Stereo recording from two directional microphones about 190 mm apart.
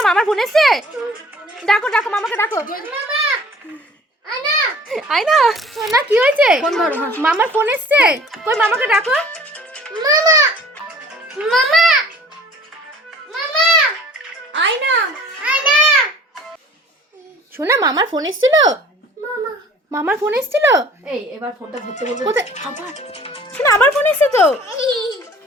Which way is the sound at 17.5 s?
15° right (ahead or behind).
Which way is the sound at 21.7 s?
40° left (ahead or behind).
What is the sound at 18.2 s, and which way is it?
Speech, 90° right.